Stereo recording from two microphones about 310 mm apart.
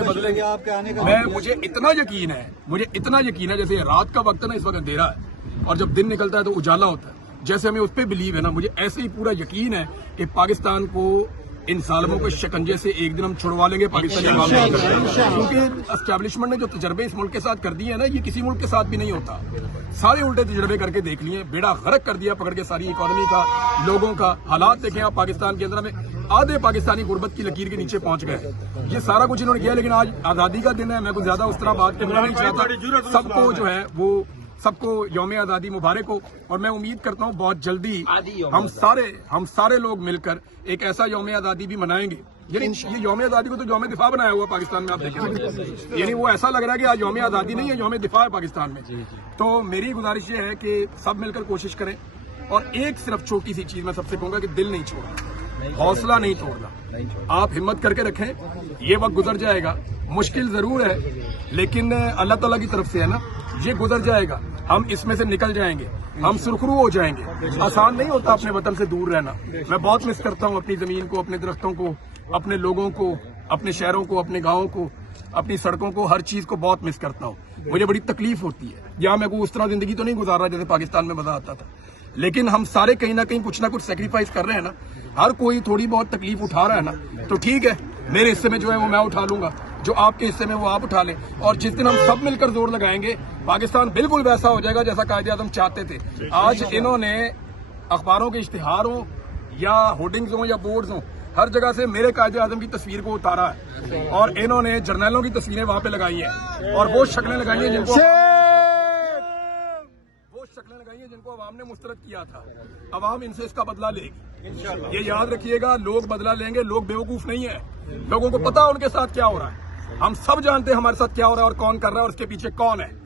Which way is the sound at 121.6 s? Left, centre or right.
Centre.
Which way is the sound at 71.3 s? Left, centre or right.
Centre.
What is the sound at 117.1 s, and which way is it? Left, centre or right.
A man's voice, centre.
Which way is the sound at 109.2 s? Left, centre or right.
Right.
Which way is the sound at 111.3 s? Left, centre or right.
Centre.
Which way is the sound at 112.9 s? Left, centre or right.
Centre.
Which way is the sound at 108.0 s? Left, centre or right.
Left.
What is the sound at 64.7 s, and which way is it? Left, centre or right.
A man's voice, centre.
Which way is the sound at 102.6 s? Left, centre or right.
Centre.